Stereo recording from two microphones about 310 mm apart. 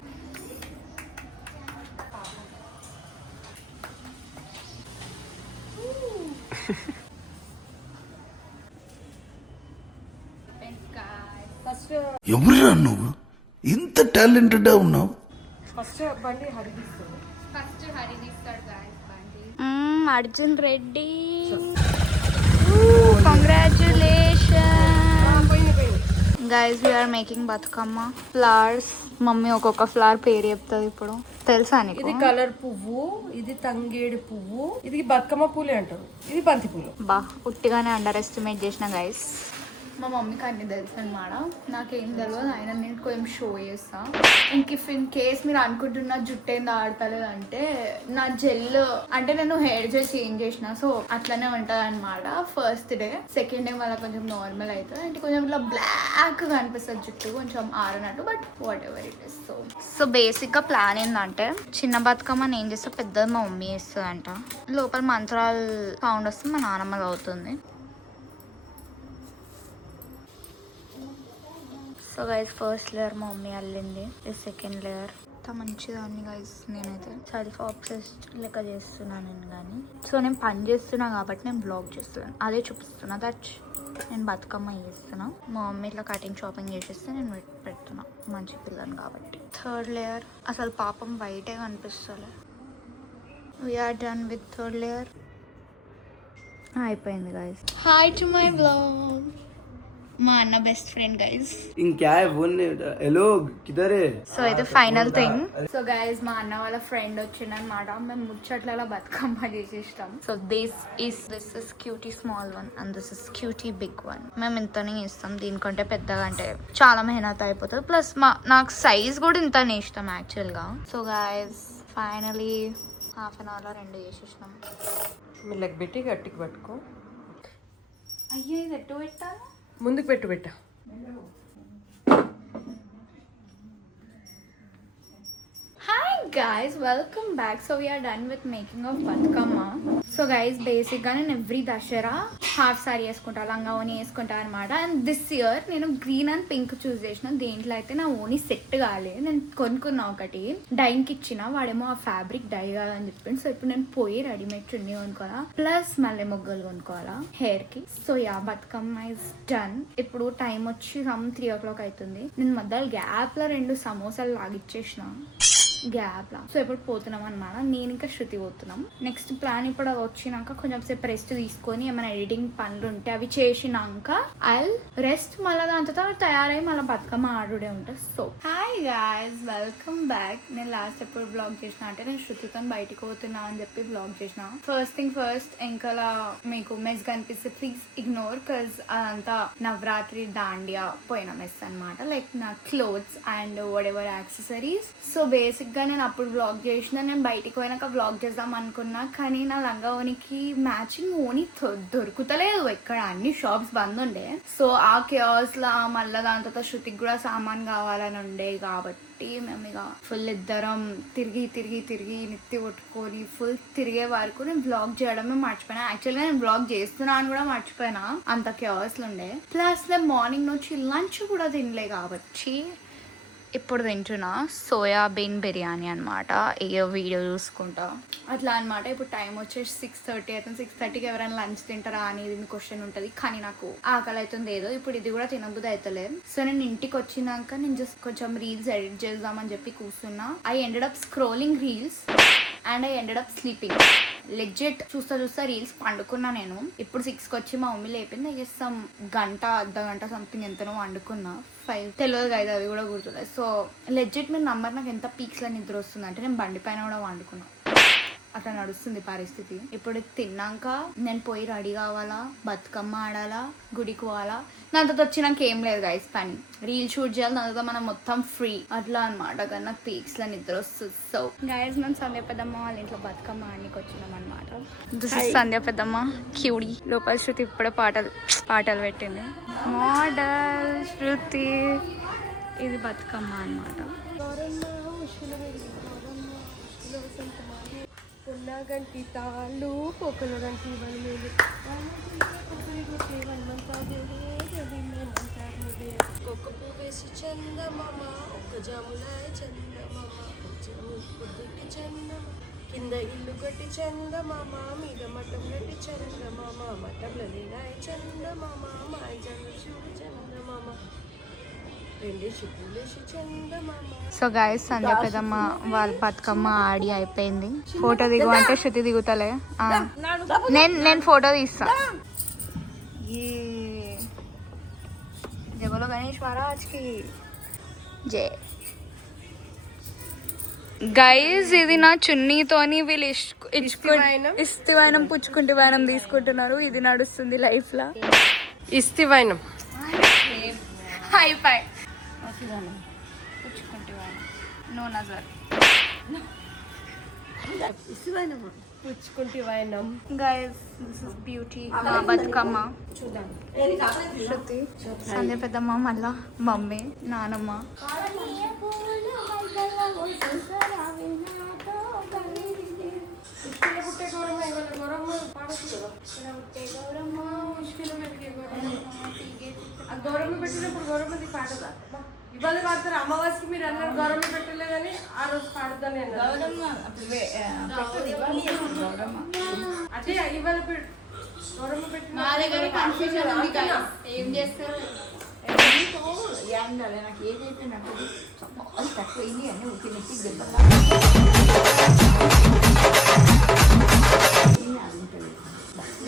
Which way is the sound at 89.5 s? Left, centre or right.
Centre.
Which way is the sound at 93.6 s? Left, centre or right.
Centre.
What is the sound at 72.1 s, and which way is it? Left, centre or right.
A woman's voice, centre.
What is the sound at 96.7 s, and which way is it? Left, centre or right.
A woman's voice, centre.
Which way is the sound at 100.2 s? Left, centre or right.
Left.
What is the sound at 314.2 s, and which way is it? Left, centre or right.
A woman's voice, centre.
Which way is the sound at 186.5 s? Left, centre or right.
Centre.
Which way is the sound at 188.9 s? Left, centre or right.
Centre.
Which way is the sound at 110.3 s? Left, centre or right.
Centre.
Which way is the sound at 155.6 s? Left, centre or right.
Centre.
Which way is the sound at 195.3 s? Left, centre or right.
Centre.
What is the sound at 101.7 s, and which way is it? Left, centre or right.
A woman's voice, centre.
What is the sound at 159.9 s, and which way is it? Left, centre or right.
A woman's voice, centre.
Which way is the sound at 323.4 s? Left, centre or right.
Centre.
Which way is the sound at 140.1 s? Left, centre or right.
Centre.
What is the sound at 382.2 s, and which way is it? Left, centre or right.
A woman's voice, centre.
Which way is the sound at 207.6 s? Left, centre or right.
Centre.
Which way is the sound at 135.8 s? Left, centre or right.
Centre.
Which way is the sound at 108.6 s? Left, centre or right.
Centre.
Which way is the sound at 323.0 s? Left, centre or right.
Centre.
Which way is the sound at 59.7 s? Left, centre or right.
Centre.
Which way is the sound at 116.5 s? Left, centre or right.
Centre.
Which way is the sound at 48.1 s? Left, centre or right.
Centre.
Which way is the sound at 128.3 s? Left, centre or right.
Centre.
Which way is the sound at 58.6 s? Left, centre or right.
Right.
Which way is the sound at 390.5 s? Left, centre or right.
Centre.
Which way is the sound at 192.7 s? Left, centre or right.
Centre.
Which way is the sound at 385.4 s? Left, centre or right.
Centre.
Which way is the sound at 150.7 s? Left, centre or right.
Centre.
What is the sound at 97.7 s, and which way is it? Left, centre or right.
Speech, centre.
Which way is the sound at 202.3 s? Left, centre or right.
Centre.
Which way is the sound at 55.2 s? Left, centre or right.
Centre.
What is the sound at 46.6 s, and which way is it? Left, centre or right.
A woman's voice, centre.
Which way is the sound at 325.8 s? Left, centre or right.
Centre.